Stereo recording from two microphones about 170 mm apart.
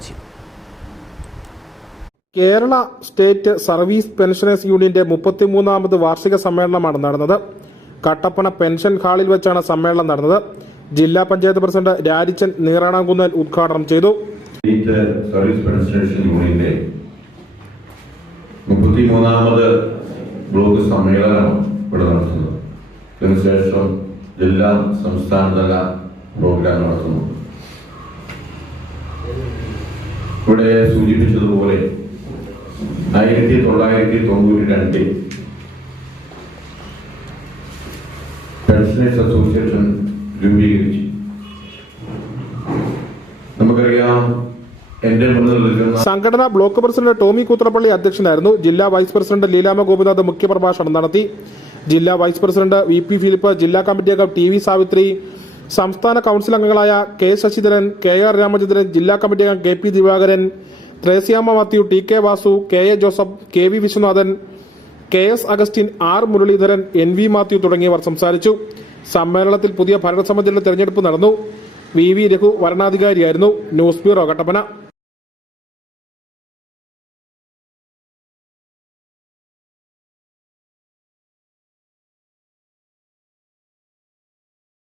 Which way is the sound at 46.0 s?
20° left (ahead or behind).